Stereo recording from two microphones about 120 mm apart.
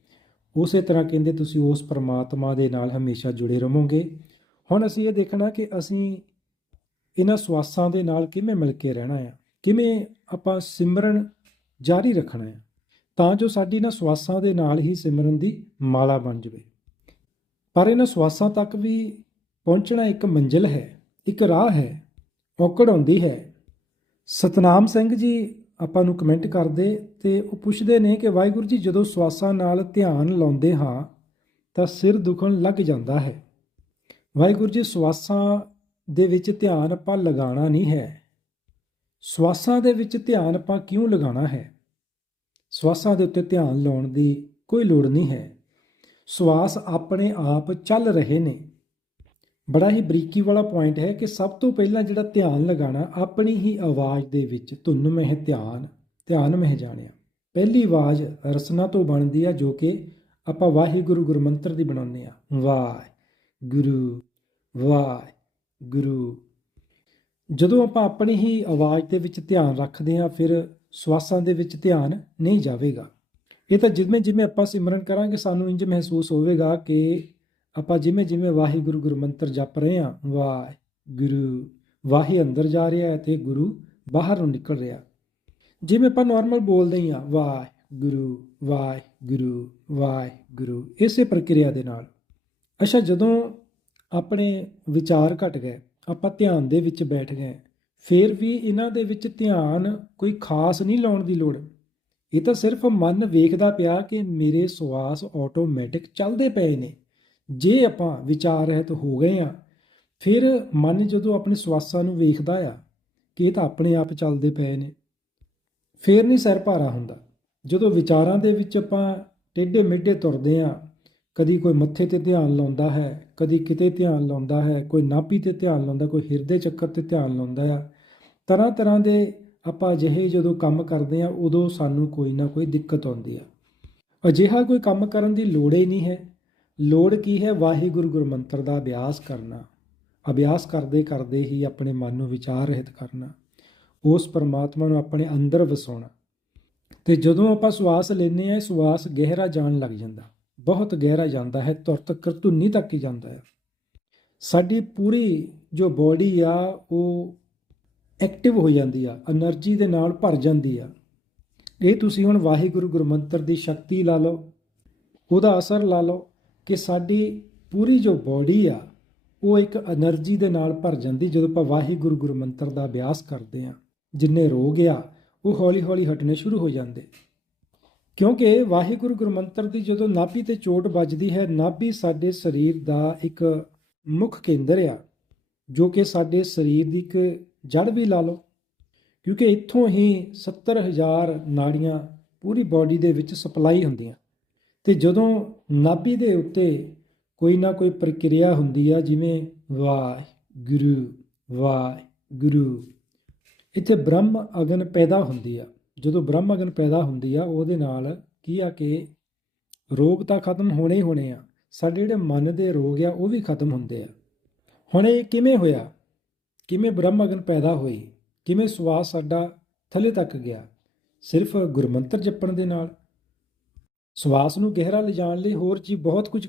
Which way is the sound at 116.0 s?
35° left (ahead or behind).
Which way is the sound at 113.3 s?
40° left (ahead or behind).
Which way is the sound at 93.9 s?
40° left (ahead or behind).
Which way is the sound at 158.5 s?
35° left (ahead or behind).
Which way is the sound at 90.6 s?
35° left (ahead or behind).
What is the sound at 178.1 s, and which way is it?
Speech, 40° left (ahead or behind).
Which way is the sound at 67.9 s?
40° left (ahead or behind).